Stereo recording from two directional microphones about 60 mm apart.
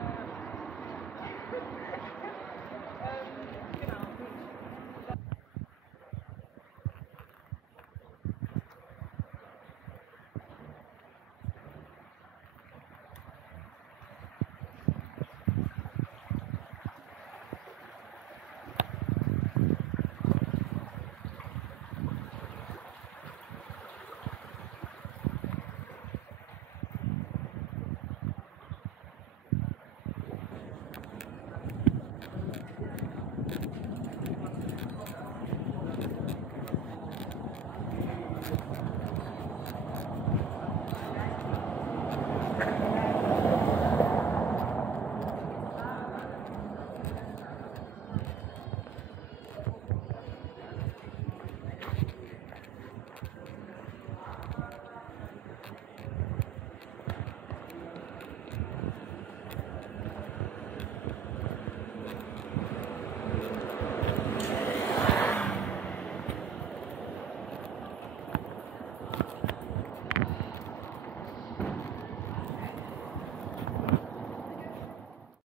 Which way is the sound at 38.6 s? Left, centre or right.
Left.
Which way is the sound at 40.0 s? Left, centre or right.
Left.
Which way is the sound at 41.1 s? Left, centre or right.
Left.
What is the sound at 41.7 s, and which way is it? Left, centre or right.
Vehicle, left.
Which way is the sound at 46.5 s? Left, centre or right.
Left.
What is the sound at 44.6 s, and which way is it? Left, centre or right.
Vehicle, centre.